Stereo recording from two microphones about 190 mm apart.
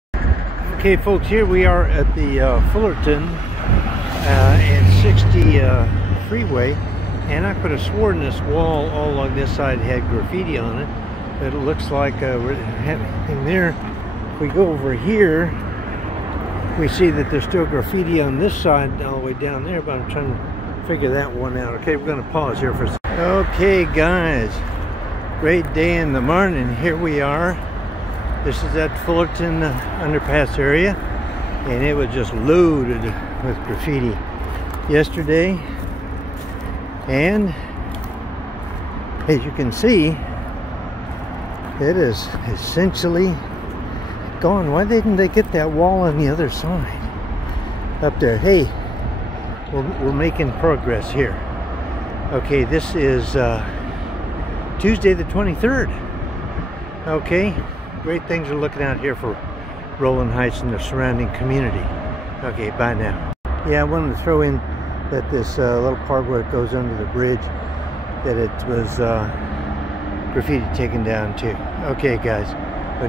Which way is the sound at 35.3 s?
10° right (ahead or behind).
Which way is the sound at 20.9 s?
25° left (ahead or behind).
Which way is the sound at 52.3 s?
5° left (ahead or behind).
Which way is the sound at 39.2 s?
15° left (ahead or behind).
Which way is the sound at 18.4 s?
40° left (ahead or behind).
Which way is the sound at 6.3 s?
20° left (ahead or behind).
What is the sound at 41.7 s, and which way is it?
Speech, 20° left (ahead or behind).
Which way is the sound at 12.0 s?
10° left (ahead or behind).